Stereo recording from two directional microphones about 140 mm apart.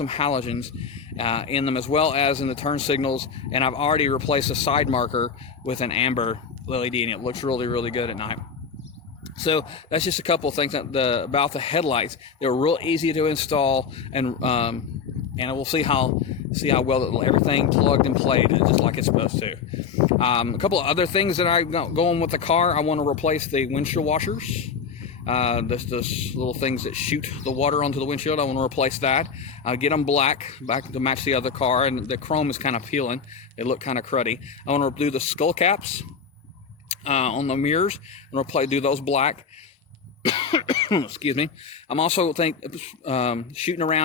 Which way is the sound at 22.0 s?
45° left (ahead or behind).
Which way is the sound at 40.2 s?
35° left (ahead or behind).